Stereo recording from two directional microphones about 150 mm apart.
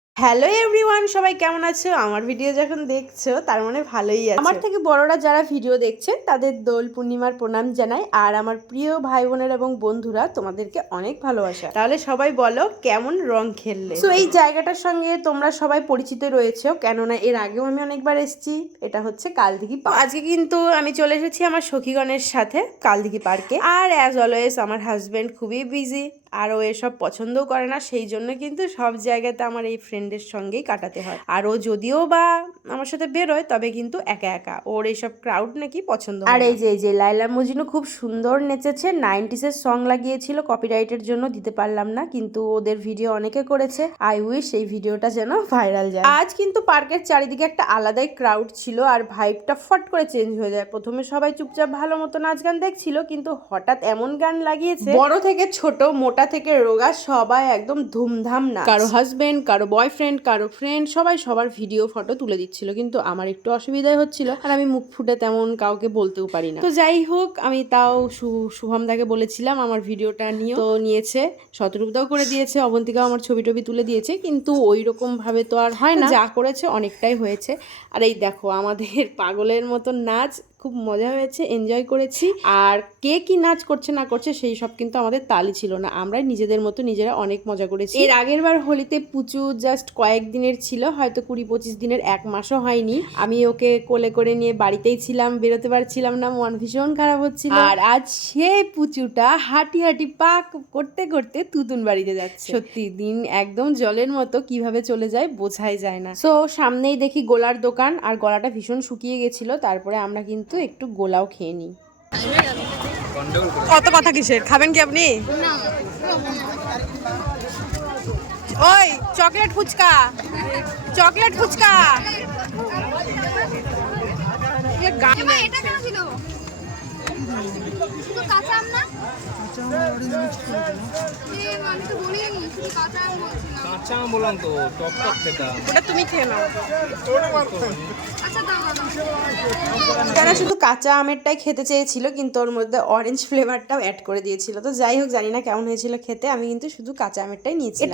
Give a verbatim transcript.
Hello everyone, সবাই কেমন আছো? আমার ভিডিও যখন দেখছো তার মানে ভালোই আছে। আমার থেকে বড়রা যারা ভিডিও দেখছেন তাদের দোল পূর্ণিমার প্রণাম জানাই, আর আমার প্রিয় ভাই বোনের এবং বন্ধুরা তোমাদেরকে অনেক ভালোবাসা। তাহলে সবাই বলো কেমন রং খেললে। তো এই জায়গাটার সঙ্গে তোমরা সবাই পরিচিত রয়েছো, কেননা এর আগেও আমি অনেকবার এসেছি। এটা হচ্ছে কালদিঘি পার্ক। আজকে কিন্তু আমি চলে এসেছি আমার সখীগণের সাথে কালদিঘি পার্কে। আর অ্যাজ অলওয়েজ আমার হাজব্যান্ড খুবই বিজি, আর ও এসব পছন্দও করে না, সেই জন্য কিন্তু সব জায়গাতে আমার এই ফ্রেন্ডের সঙ্গেই কাটাতে হয়। আর ও যদিও বা আমার সাথে বেরোয় তবে কিন্তু একা একা, ওর এইসব ক্রাউড নাকি পছন্দ। আর এই যে এই যে লাইলা মজনু খুব সুন্দর নেচেছে, নাইনটিসের সং লাগিয়েছিল, কপিরাইটের জন্য দিতে পারলাম না, কিন্তু ওদের ভিডিও অনেকে করেছে। আই উইশ এই ভিডিওটা যেন ভাইরাল যায়। আজ কিন্তু পার্কের চারিদিকে একটা আলাদাই ক্রাউড ছিল, আর ভাইবটা ফট করে চেঞ্জ হয়ে যায়। প্রথমে সবাই চুপচাপ ভালো মতো নাচ গান দেখছিল, কিন্তু হঠাৎ এমন গান লাগিয়েছে, বড় থেকে ছোট, মোটা থেকে রোগা, সবাই একদম ধুমধাম না। কারো হাজবেন্ড, কারো বয়ফ্রেন্ড, কারো ফ্রেন্ড, সবাই সবার ভিডিও ফটো তুলে দিচ্ছিল, কিন্তু আমার একটু অসুবিধাই হচ্ছিল, আর আমি মুখ ফুটে তেমন কাউকে বলতেও পারি না। তো যাই হোক, আমি তাও শুভমদাকে বলেছিলাম আমার ভিডিওটা নিয়ে, তো নিয়েছে, শতরূপদাও করে দিয়েছে, অবন্তিকাও আমার ছবি টবি তুলে দিয়েছে, কিন্তু ওই রকম ভাবে তো আর হয় না, যা করেছে অনেকটাই হয়েছে। আর এই দেখো আমাদের পাগলের মতো নাচ, খুব মজা হয়েছে, এনজয় করেছি। আর কে কি নাচ করছে না করছে সেই সব কিন্তু আমাদের তালি ছিল না, আমরা নিজেদের মতো নিজেরা অনেক মজা করেছি। এর আগের বার হোলিতে পুচু জাস্ট কয়েক দিনের ছিল, হয়তো কুড়ি পঁচিশ দিনের, এক মাসও হয়নি। আমি ওকে কোলে করে নিয়ে বাড়িতেই ছিলাম, বেরোতে পারছিলাম না, মন ভীষণ খারাপ হচ্ছিল। আর আজ সে পুচুটা হাঁটি হাঁটি পাক করতে করতে তুতুন বাড়িতে যাচ্ছে। সত্যি দিন একদম জলের মতো কিভাবে চলে যায় বোঝাই যায় না। সো সামনেই দেখি গোলার দোকান, আর গলাটা ভীষণ শুকিয়ে গেছিল, তারপরে আমরা কিন্তু একটু গোলাও খেয়ে নিই। কত কথা কিসের, খাবেন কি আপনি? ওই চকলেট ফুচকা, চকলেট ফুচকা তুমি খেয়ে নাও। তারা শুধু কাঁচা আমেরটাই খেতে চেয়েছিল, কিন্তু ওর মধ্যে অরেঞ্জ ফ্লেভারটাও অ্যাড করে দিয়েছিল। তো যাই হোক, জানি না কেমন হয়েছিল খেতে, আমি কিন্তু শুধু কাঁচা আমেরটাই নিয়েছি।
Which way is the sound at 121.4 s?
15° right (ahead or behind).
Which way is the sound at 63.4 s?
35° right (ahead or behind).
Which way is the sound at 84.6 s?
45° right (ahead or behind).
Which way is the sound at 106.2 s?
30° right (ahead or behind).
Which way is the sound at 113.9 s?
15° right (ahead or behind).